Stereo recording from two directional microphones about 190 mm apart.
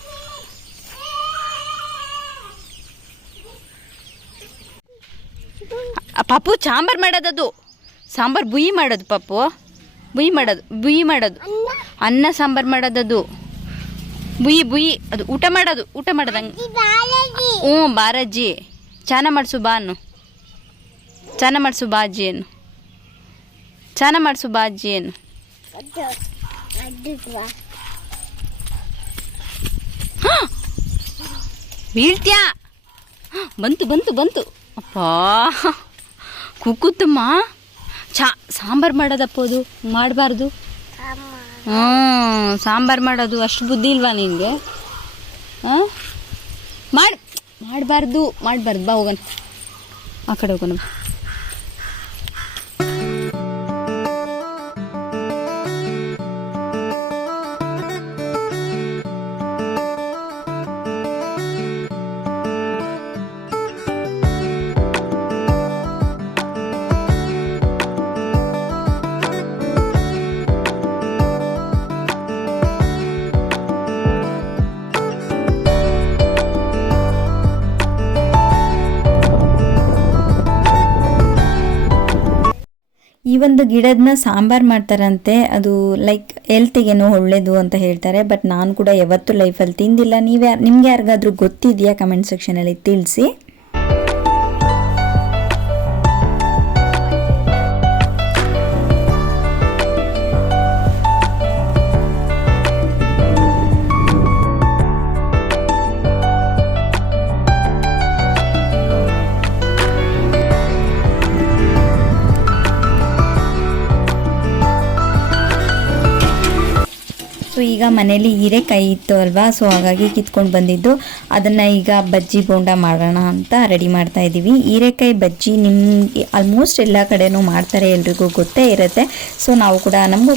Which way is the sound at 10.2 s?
15° left (ahead or behind).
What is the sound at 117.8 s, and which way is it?
Speech, 50° right (ahead or behind).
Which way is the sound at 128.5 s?
55° right (ahead or behind).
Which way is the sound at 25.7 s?
35° left (ahead or behind).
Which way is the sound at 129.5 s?
40° right (ahead or behind).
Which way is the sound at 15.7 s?
5° right (ahead or behind).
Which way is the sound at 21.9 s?
10° left (ahead or behind).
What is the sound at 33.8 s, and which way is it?
Speech, 40° left (ahead or behind).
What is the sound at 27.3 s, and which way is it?
Speech, 40° left (ahead or behind).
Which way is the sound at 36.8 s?
15° left (ahead or behind).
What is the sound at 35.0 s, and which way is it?
Speech, 15° left (ahead or behind).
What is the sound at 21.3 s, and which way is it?
Speech, 5° left (ahead or behind).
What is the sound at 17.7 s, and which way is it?
Speech, 5° left (ahead or behind).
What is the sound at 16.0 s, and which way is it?
Speech, 5° left (ahead or behind).